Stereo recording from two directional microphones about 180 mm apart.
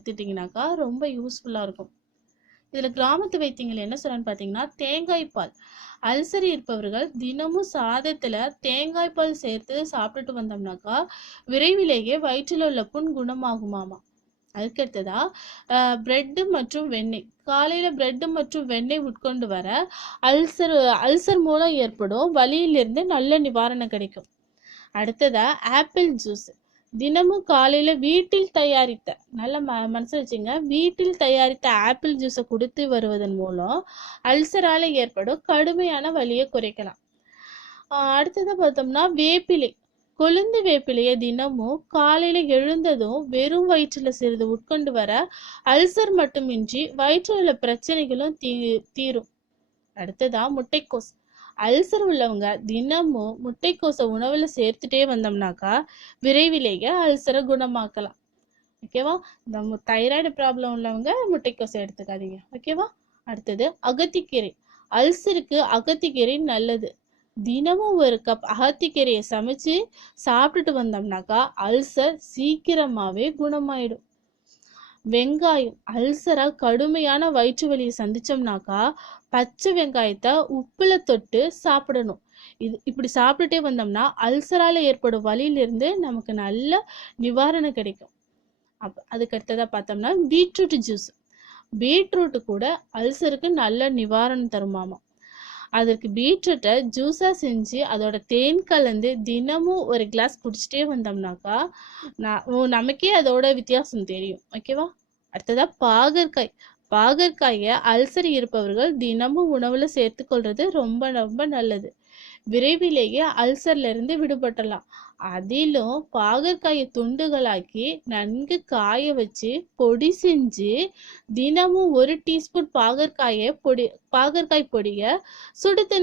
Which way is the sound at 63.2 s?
45° right (ahead or behind).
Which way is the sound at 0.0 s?
45° right (ahead or behind).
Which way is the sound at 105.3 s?
45° right (ahead or behind).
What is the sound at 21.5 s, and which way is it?
A woman's voice, 25° right (ahead or behind).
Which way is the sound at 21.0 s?
40° right (ahead or behind).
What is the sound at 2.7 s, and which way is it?
A woman's voice, 50° right (ahead or behind).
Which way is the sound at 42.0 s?
40° right (ahead or behind).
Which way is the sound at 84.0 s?
45° right (ahead or behind).